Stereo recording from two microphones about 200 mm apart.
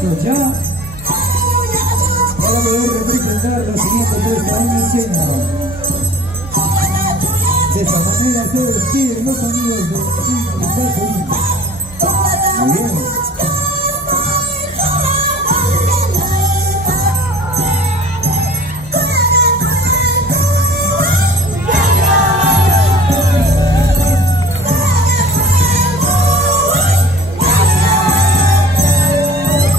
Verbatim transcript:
Ya para poder representar la siguiente puesta en escena. De esta manera se despiden los amigos de Gasolina. Muy bien.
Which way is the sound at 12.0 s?
45° right (ahead or behind).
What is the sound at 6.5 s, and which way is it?
Music, 45° right (ahead or behind).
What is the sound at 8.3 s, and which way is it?
Music, 45° right (ahead or behind).